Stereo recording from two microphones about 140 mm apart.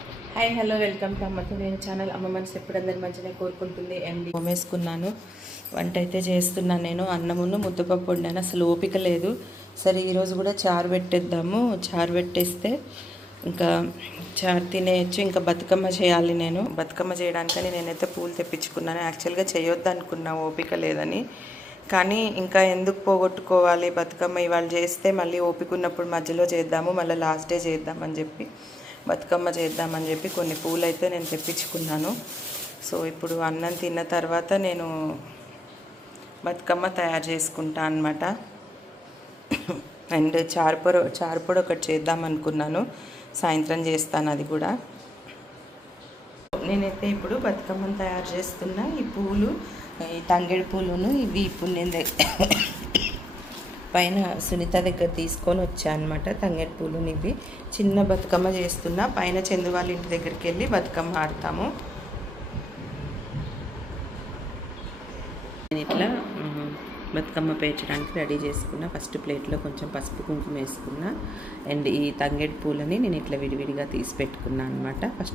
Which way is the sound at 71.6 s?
10° right (ahead or behind).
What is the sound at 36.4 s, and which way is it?
A woman's voice, 5° left (ahead or behind).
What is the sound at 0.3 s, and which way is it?
Speech, 15° right (ahead or behind).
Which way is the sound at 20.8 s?
10° right (ahead or behind).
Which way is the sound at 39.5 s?
5° right (ahead or behind).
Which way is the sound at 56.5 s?
10° right (ahead or behind).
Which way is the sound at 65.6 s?
Centre (ahead or behind).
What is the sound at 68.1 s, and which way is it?
A woman's voice, 5° right (ahead or behind).